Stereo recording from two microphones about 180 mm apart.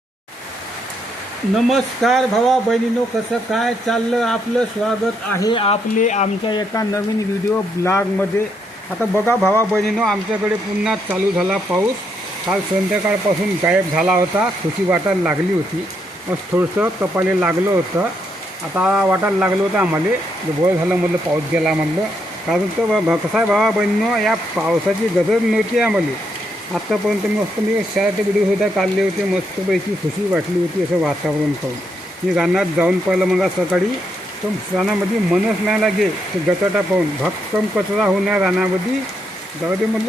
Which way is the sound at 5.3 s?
20° left (ahead or behind).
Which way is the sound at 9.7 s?
Centre (ahead or behind).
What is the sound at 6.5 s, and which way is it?
Speech, 20° left (ahead or behind).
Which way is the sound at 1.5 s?
Centre (ahead or behind).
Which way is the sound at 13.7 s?
5° right (ahead or behind).